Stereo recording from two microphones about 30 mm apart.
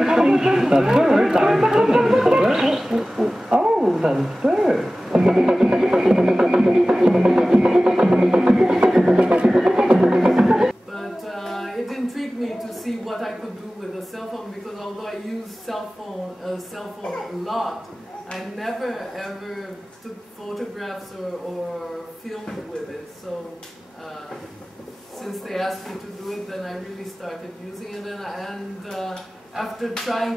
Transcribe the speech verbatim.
The birds are singing, sir. Oh, the birds. But uh, it intrigued me to see what I could do with a cell phone, because although I use cell phone, uh, cell phone a lot, I never ever took photographs or, or filmed with it. So uh, since they asked me to do it, then I really started using it, and, and uh, after trying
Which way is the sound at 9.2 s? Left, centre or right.
Right.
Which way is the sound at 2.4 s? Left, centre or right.
Centre.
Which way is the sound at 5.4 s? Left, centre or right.
Right.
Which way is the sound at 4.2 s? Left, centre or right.
Centre.